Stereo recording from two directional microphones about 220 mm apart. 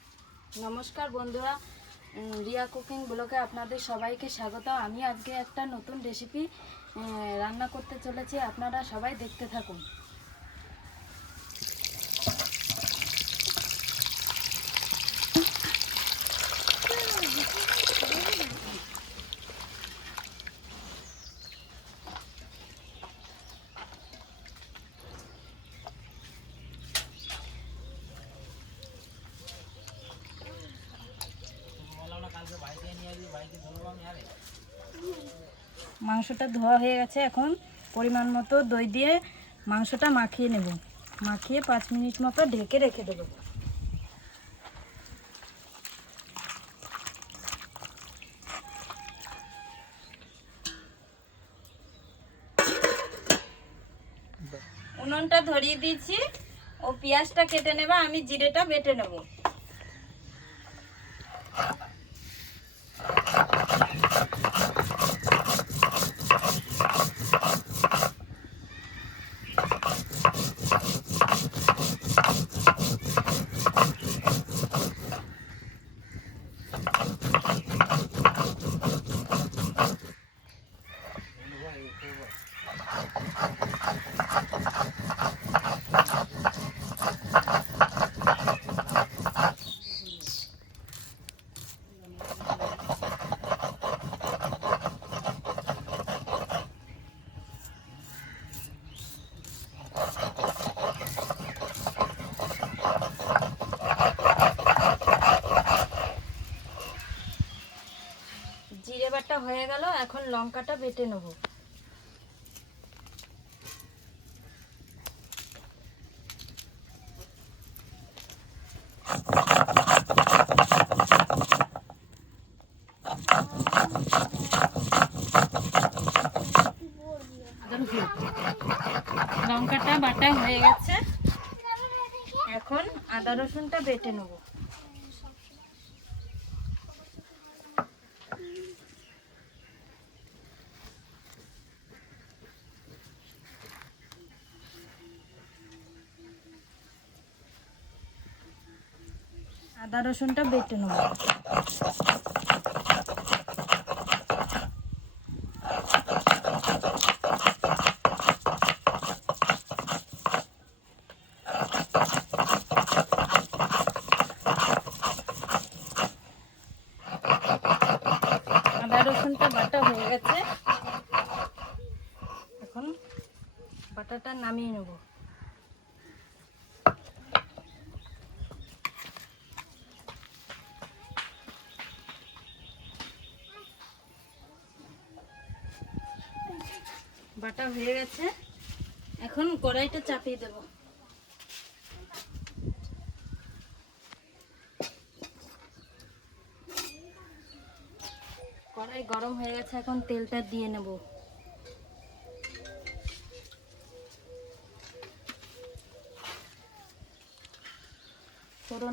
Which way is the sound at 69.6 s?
10° left (ahead or behind).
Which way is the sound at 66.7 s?
10° left (ahead or behind).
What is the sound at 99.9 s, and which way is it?
Filing, 15° right (ahead or behind).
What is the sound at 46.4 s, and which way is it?
Dog, 10° right (ahead or behind).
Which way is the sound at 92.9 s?
20° right (ahead or behind).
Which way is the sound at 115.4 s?
25° left (ahead or behind).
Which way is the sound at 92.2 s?
20° right (ahead or behind).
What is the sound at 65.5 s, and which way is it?
Filing, 10° left (ahead or behind).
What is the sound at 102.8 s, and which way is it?
Dog, 15° right (ahead or behind).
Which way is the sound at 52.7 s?
10° right (ahead or behind).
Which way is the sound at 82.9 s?
15° right (ahead or behind).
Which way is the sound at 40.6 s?
10° right (ahead or behind).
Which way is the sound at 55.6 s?
10° right (ahead or behind).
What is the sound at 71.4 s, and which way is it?
Rub, 10° left (ahead or behind).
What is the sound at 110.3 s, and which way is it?
Speech, 15° left (ahead or behind).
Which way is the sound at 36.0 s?
5° left (ahead or behind).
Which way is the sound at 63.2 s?
10° left (ahead or behind).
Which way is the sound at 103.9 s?
20° left (ahead or behind).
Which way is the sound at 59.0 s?
10° right (ahead or behind).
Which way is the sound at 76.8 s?
10° left (ahead or behind).